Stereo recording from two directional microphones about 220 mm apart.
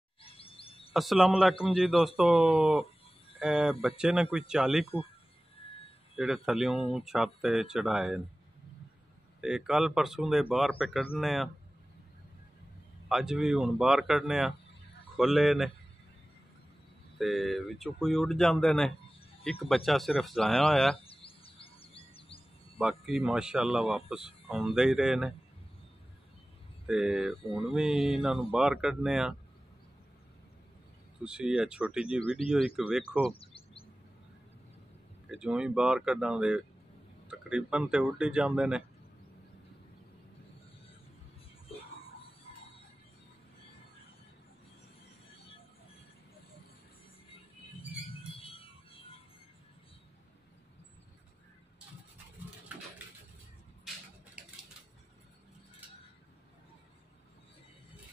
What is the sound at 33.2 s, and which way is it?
Chirp, 25° left (ahead or behind).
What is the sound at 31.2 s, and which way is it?
Speech, 5° right (ahead or behind).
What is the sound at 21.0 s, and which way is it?
Bird vocalization, 25° left (ahead or behind).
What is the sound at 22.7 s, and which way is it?
Speech, 5° right (ahead or behind).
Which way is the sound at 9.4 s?
5° right (ahead or behind).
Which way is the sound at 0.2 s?
25° left (ahead or behind).